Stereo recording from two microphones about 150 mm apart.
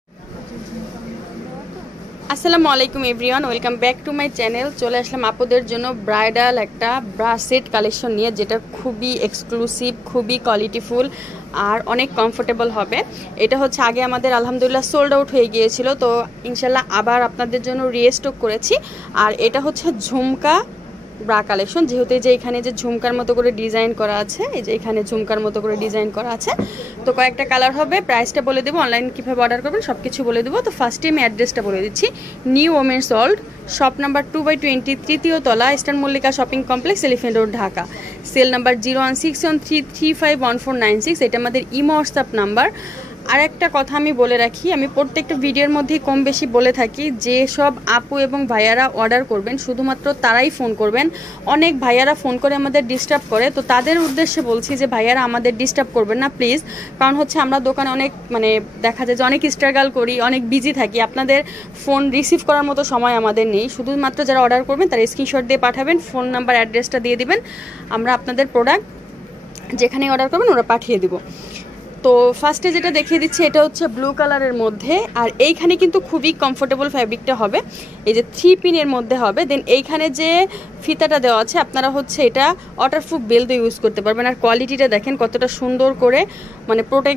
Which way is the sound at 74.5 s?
Centre (ahead or behind).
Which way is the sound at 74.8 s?
15° right (ahead or behind).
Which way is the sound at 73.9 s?
20° left (ahead or behind).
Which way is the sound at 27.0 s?
10° right (ahead or behind).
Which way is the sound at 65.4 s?
10° right (ahead or behind).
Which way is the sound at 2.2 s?
10° right (ahead or behind).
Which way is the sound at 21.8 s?
15° right (ahead or behind).